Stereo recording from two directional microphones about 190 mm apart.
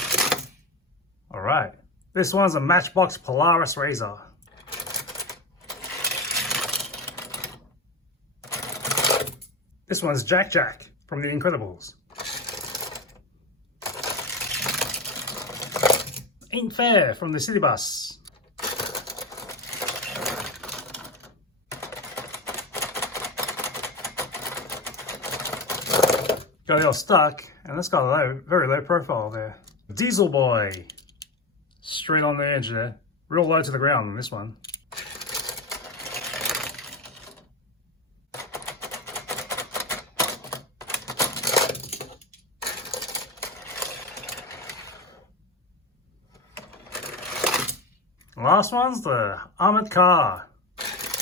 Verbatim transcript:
All right. This one's a Matchbox Polaris razor. This one's Jack Jack from The Incredibles. Ain't Fair from the City Bus. Got it all stuck, and that's got a low, very low profile there. Diesel Boy. Straight on the edge there. Real low to the ground on this one. Last one's the Armored Car.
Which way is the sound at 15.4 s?
15° left (ahead or behind).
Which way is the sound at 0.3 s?
5° right (ahead or behind).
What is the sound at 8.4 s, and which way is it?
Sewing machine, 15° left (ahead or behind).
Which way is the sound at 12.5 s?
20° left (ahead or behind).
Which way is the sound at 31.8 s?
25° left (ahead or behind).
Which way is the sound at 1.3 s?
15° left (ahead or behind).